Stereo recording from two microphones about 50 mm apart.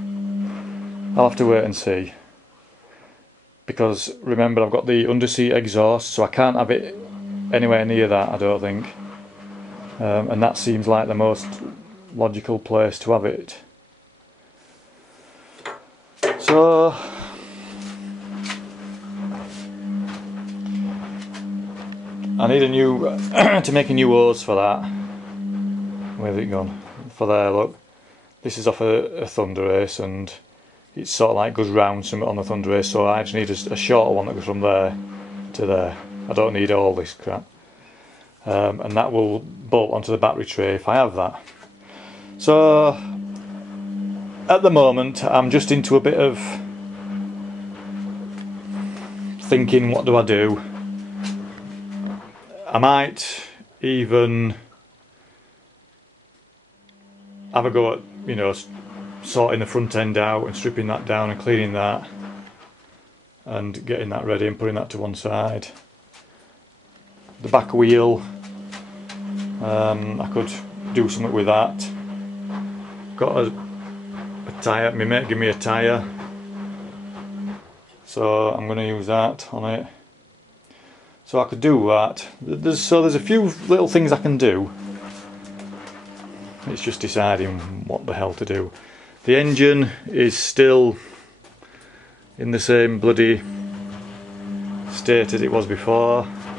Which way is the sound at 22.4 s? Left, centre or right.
Centre.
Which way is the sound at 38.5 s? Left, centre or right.
Centre.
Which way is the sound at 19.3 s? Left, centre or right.
Centre.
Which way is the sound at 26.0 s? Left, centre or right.
Centre.